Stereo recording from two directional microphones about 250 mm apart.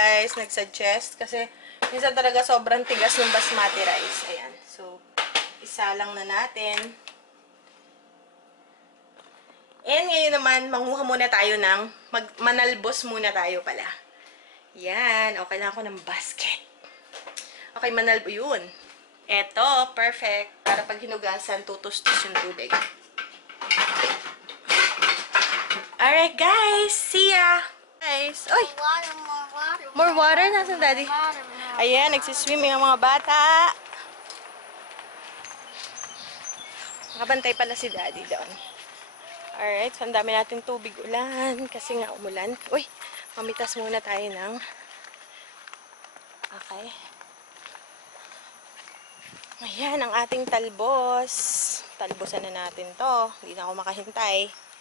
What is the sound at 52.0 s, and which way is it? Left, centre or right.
Speech, centre.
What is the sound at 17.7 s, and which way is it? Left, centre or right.
Speech, centre.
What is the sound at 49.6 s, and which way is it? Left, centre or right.
Speech, centre.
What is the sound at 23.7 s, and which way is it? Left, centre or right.
Cutlery, centre.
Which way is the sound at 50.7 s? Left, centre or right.
Right.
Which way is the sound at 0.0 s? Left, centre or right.
Centre.